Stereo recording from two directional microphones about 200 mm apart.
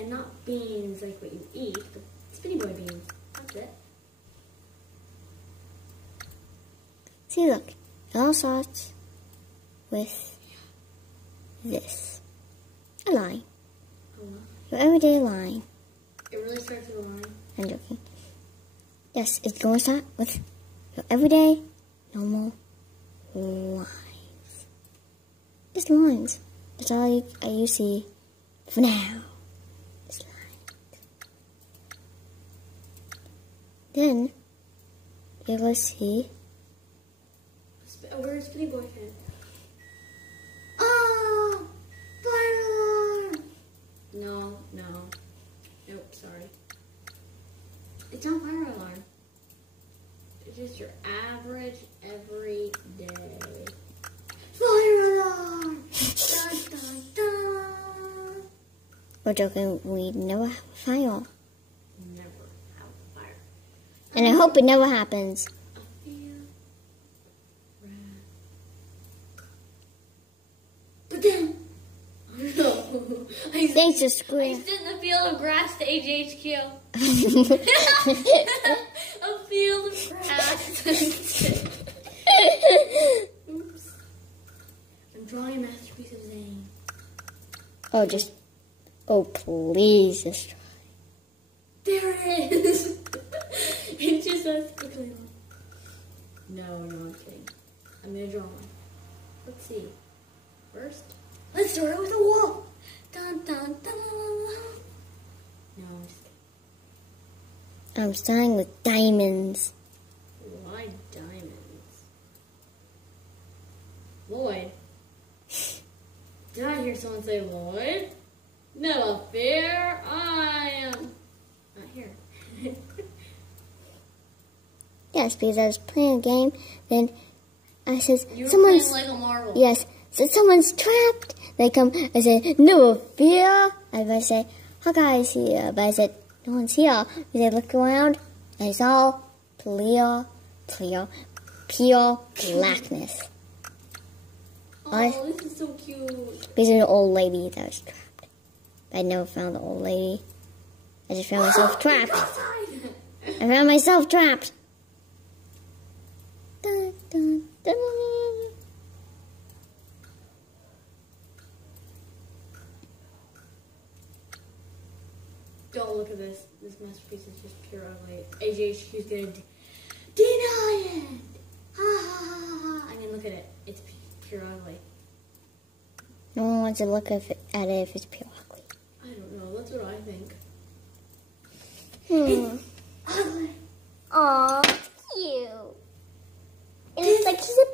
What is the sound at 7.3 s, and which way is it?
A woman's voice, 30° left (ahead or behind).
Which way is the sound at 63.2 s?
45° right (ahead or behind).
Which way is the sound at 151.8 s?
30° left (ahead or behind).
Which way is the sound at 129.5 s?
20° left (ahead or behind).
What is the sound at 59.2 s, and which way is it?
Speech, 30° left (ahead or behind).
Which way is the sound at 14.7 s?
35° left (ahead or behind).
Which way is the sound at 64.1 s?
30° left (ahead or behind).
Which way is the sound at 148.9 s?
30° left (ahead or behind).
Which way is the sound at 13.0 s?
35° left (ahead or behind).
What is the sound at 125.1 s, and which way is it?
Speech, 20° left (ahead or behind).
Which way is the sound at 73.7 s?
30° left (ahead or behind).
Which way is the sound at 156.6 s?
30° left (ahead or behind).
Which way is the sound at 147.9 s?
30° left (ahead or behind).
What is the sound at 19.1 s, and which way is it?
A woman's voice, 35° left (ahead or behind).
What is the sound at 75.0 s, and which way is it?
A woman's voice, 50° right (ahead or behind).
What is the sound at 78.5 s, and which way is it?
Laughter, 45° right (ahead or behind).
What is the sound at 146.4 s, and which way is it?
A woman's voice, 25° left (ahead or behind).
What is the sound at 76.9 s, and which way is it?
A woman's voice, 30° left (ahead or behind).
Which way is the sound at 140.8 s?
25° left (ahead or behind).